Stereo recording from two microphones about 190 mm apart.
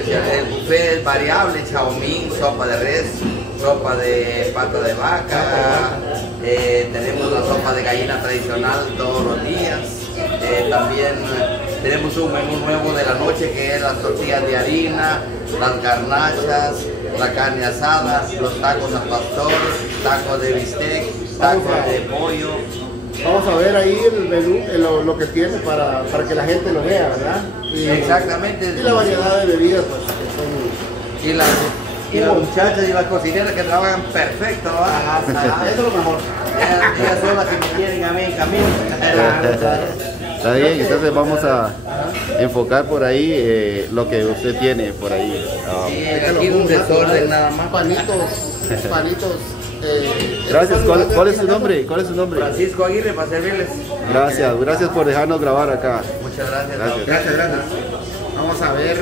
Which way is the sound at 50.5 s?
10° right (ahead or behind).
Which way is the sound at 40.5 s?
5° right (ahead or behind).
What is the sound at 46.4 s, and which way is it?
Speech, 50° left (ahead or behind).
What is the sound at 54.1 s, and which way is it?
Speech, centre (ahead or behind).